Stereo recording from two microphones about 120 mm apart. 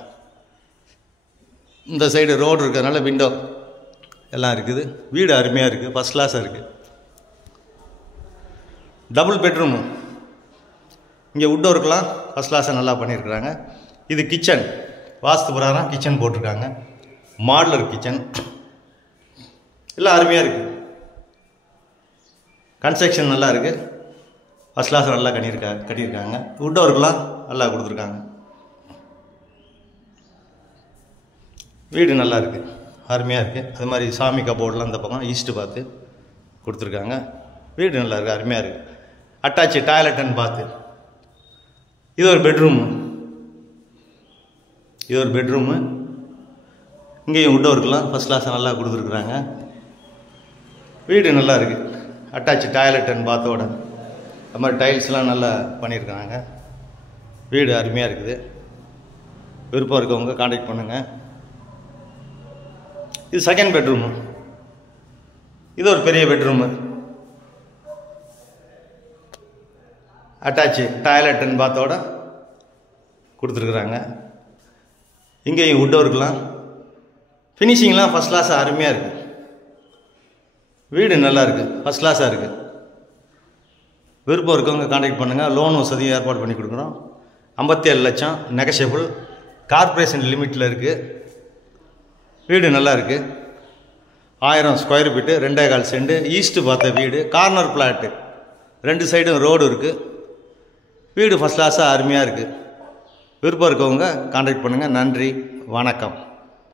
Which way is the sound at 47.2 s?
5° left (ahead or behind).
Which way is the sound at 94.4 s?
Centre (ahead or behind).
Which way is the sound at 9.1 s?
Centre (ahead or behind).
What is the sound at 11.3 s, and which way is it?
A man's voice, 10° left (ahead or behind).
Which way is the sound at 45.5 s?
20° right (ahead or behind).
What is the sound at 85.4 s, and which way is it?
A man's voice, centre (ahead or behind).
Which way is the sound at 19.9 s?
5° left (ahead or behind).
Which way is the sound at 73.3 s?
10° right (ahead or behind).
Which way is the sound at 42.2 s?
Centre (ahead or behind).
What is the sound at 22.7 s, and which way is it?
A man's voice, 5° left (ahead or behind).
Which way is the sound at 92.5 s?
Centre (ahead or behind).